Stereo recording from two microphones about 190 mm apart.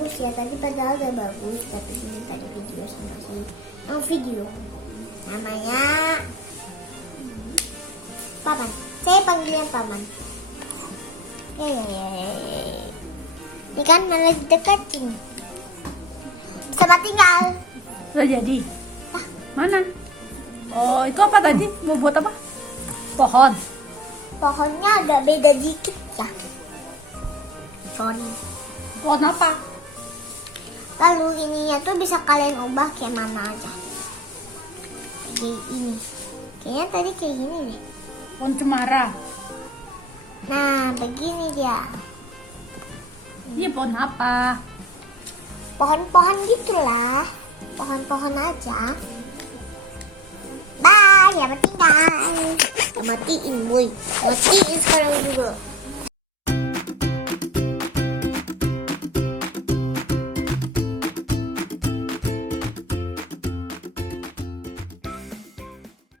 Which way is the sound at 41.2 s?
30° left (ahead or behind).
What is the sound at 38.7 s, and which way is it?
A child's voice, 10° left (ahead or behind).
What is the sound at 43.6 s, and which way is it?
A woman's voice, 5° right (ahead or behind).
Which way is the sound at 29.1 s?
20° left (ahead or behind).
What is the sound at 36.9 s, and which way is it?
Speech, 30° left (ahead or behind).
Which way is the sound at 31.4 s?
30° left (ahead or behind).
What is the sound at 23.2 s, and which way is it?
Speech, 5° right (ahead or behind).